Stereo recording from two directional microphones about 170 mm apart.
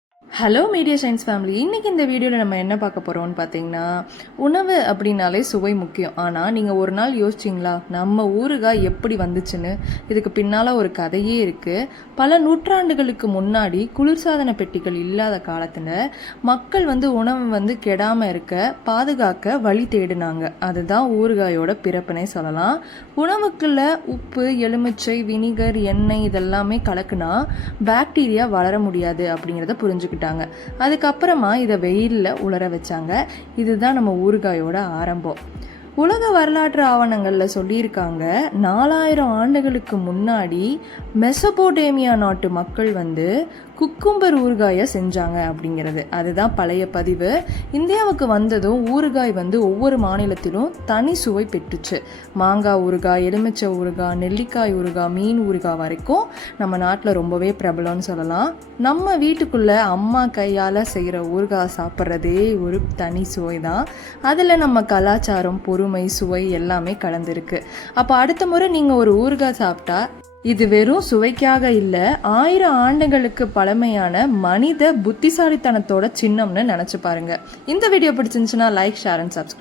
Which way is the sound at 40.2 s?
25° left (ahead or behind).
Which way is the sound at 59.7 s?
25° left (ahead or behind).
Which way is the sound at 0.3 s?
25° left (ahead or behind).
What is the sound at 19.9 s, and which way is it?
A woman's voice, 20° left (ahead or behind).